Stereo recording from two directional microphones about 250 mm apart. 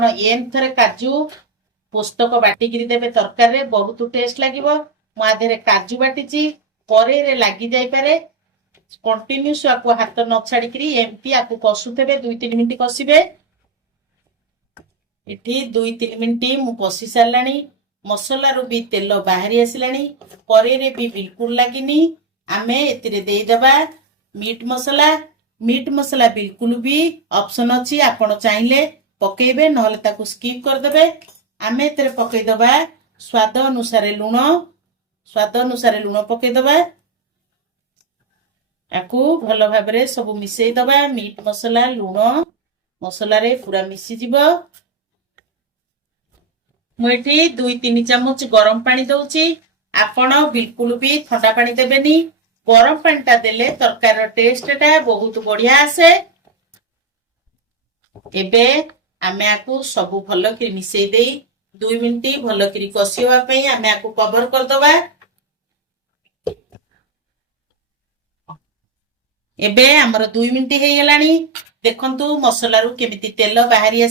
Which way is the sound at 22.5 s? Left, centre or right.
Right.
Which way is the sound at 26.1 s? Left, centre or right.
Right.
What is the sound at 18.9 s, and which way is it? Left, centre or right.
Speech, right.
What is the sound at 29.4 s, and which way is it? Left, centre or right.
A woman's voice, right.